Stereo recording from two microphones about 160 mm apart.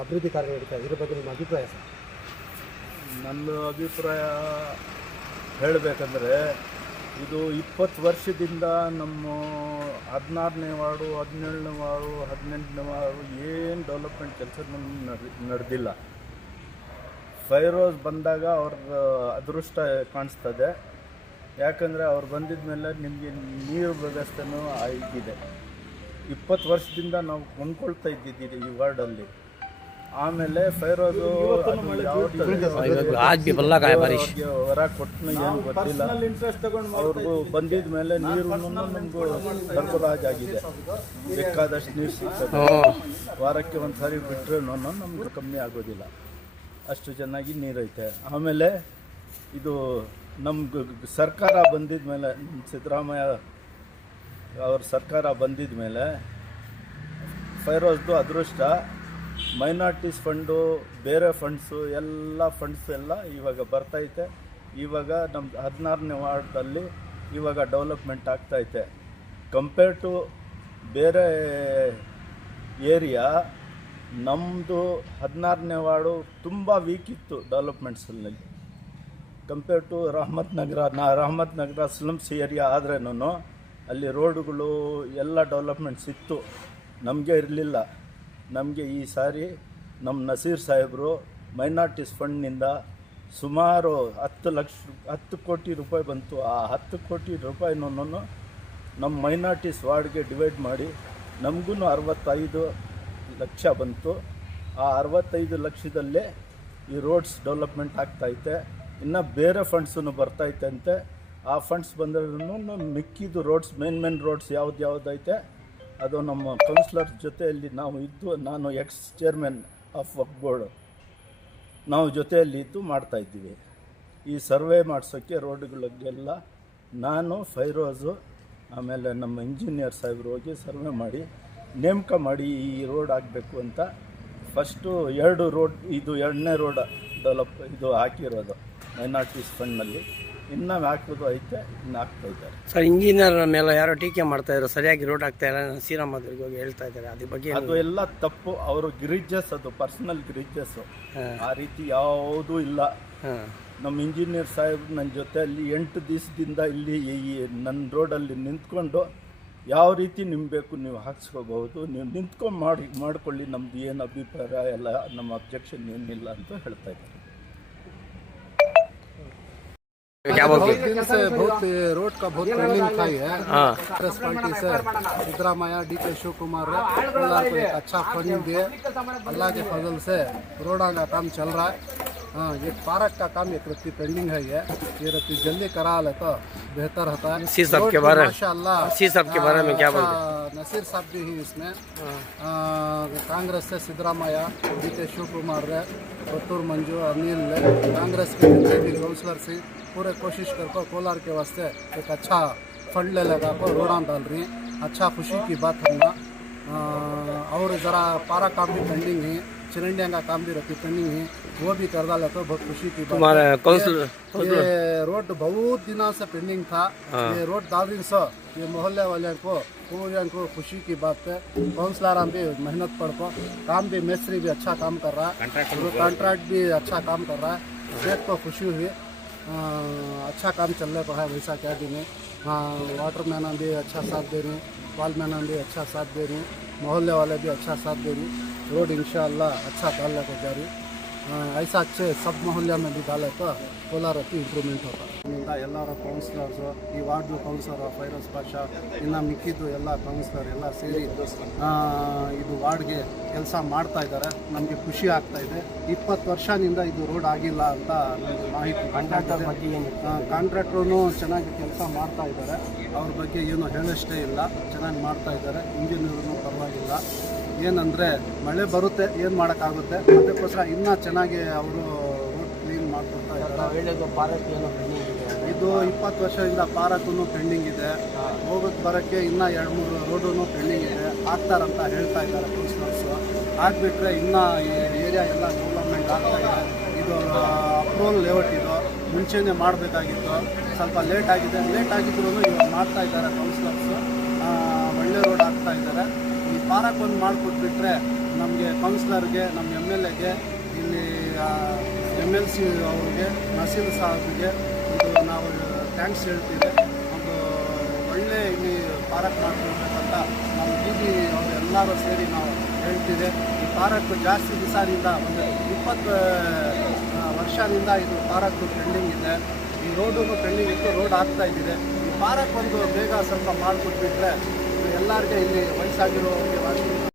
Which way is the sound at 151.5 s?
35° right (ahead or behind).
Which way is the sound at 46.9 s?
30° right (ahead or behind).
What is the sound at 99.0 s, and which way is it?
Speech, 35° right (ahead or behind).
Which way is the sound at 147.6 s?
30° right (ahead or behind).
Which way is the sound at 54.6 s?
30° right (ahead or behind).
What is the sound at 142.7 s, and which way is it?
A man's voice, centre (ahead or behind).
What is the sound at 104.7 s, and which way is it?
Speech, 35° right (ahead or behind).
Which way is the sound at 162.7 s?
30° right (ahead or behind).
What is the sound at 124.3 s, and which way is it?
Speech, 35° right (ahead or behind).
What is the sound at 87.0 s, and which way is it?
A man's voice, 30° right (ahead or behind).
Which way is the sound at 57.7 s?
30° right (ahead or behind).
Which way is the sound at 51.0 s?
35° right (ahead or behind).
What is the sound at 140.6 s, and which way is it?
Speech, 30° right (ahead or behind).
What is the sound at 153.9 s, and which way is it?
Speech, 30° right (ahead or behind).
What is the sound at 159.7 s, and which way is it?
Speech, 30° right (ahead or behind).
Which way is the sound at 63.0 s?
30° right (ahead or behind).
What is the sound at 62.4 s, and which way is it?
A man's voice, 15° right (ahead or behind).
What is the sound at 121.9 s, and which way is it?
Speech, 35° right (ahead or behind).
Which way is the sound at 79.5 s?
30° right (ahead or behind).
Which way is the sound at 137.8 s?
35° right (ahead or behind).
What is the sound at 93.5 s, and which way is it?
Speech, 30° right (ahead or behind).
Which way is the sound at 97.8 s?
10° right (ahead or behind).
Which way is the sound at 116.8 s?
35° right (ahead or behind).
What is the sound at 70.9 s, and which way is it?
A man's voice, 35° right (ahead or behind).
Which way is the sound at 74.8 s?
25° right (ahead or behind).